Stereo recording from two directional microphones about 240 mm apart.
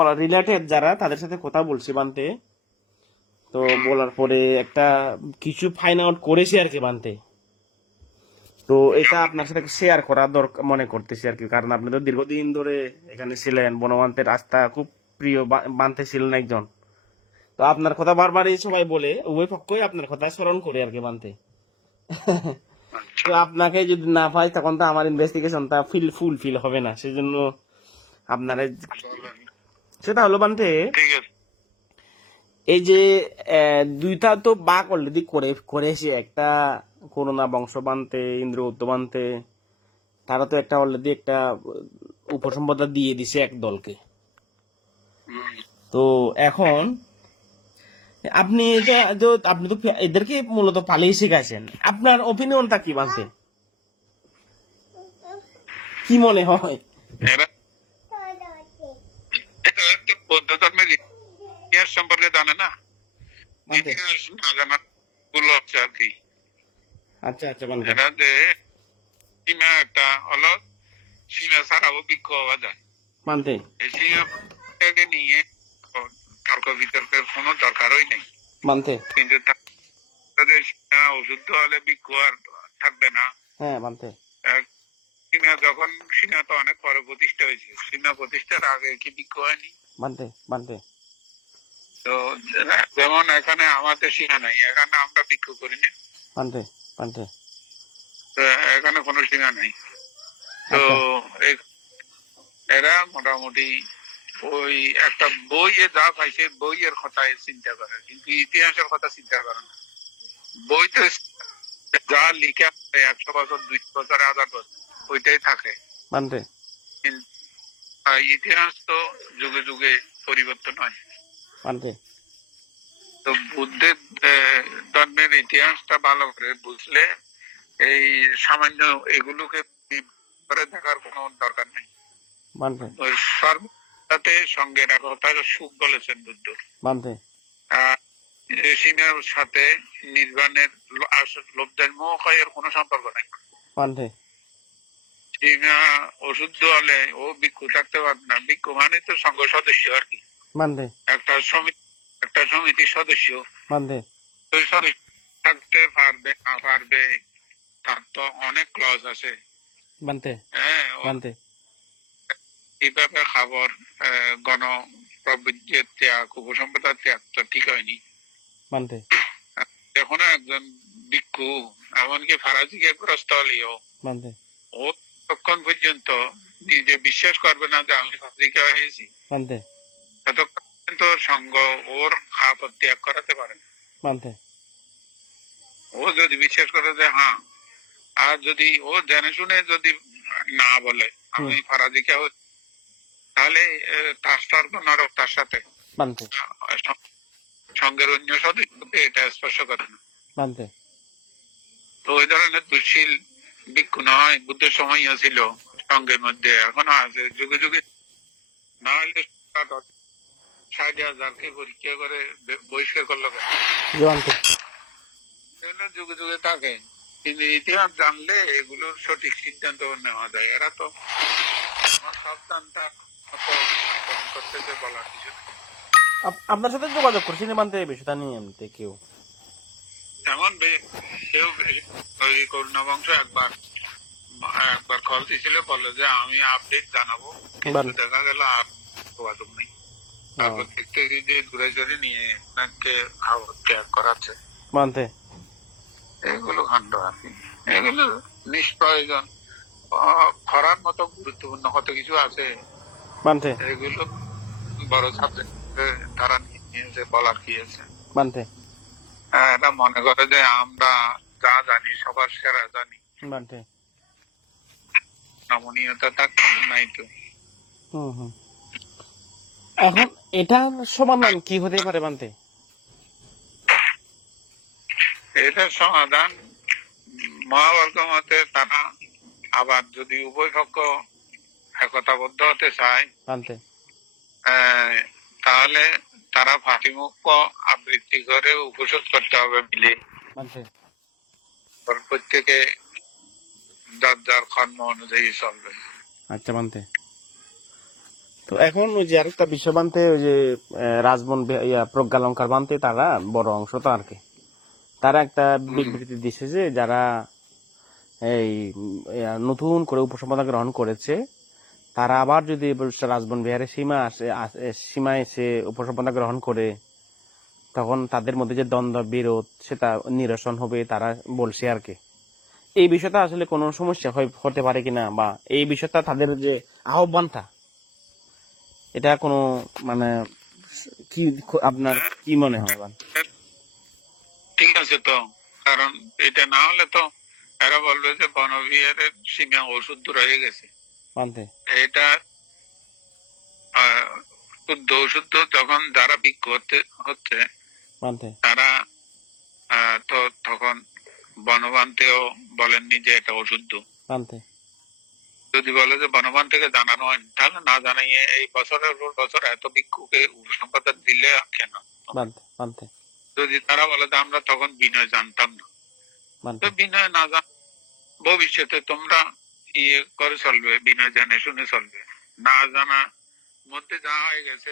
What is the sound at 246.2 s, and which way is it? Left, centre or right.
Speech, left.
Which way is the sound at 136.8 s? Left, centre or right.
Centre.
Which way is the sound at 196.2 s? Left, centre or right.
Left.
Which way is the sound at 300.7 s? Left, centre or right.
Centre.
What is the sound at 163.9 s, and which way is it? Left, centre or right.
Radio, left.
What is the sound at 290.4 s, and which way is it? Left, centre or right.
Speech, centre.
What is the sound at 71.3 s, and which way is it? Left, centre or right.
Speech, left.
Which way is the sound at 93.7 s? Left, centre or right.
Left.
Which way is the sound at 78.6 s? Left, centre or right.
Right.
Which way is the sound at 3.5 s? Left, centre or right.
Centre.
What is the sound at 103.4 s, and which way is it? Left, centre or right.
A man's voice, left.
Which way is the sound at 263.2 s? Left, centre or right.
Centre.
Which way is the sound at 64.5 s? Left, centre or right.
Left.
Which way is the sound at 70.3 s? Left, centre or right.
Left.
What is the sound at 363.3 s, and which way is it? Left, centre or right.
A man's voice, left.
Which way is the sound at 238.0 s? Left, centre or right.
Left.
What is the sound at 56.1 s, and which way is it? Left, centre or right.
Speech, left.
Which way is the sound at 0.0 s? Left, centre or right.
Centre.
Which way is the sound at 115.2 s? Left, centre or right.
Left.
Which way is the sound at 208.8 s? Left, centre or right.
Left.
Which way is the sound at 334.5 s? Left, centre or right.
Left.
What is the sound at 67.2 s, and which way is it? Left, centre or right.
A man's voice, left.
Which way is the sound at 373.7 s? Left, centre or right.
Centre.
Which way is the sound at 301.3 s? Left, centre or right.
Centre.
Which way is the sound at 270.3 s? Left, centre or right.
Left.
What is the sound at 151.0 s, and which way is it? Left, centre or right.
A man's voice, left.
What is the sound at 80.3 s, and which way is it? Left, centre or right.
Speech, left.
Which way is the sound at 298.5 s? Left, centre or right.
Left.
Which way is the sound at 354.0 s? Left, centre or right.
Left.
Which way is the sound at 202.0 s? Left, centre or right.
Left.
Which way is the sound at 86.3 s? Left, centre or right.
Left.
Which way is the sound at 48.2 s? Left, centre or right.
Left.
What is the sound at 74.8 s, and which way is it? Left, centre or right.
Speech, left.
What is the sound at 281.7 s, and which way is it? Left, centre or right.
Speech, left.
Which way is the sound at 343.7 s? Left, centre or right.
Left.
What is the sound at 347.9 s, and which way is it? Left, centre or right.
Speech, left.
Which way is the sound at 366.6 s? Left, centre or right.
Left.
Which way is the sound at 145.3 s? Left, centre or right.
Left.